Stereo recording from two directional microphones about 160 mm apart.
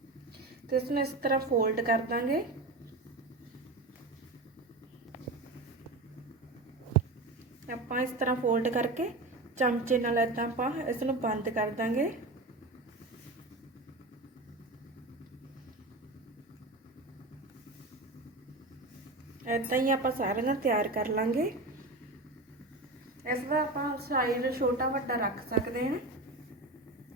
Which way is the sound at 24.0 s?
70° right (ahead or behind).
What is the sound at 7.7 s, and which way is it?
A woman's voice, 55° right (ahead or behind).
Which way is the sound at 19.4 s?
60° right (ahead or behind).